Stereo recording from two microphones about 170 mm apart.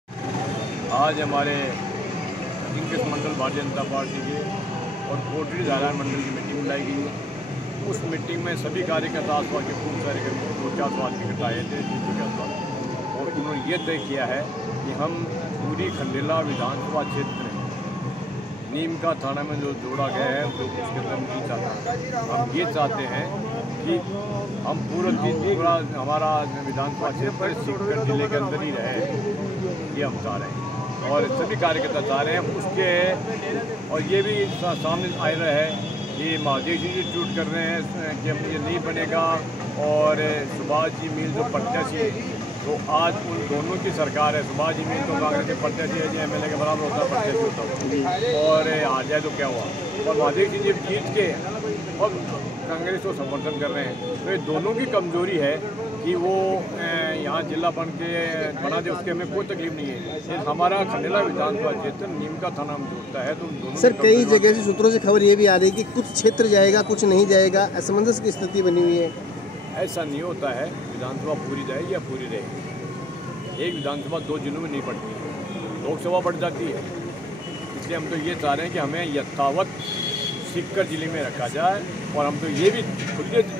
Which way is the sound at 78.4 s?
5° left (ahead or behind).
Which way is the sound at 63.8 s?
60° left (ahead or behind).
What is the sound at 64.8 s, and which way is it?
Speech, 55° left (ahead or behind).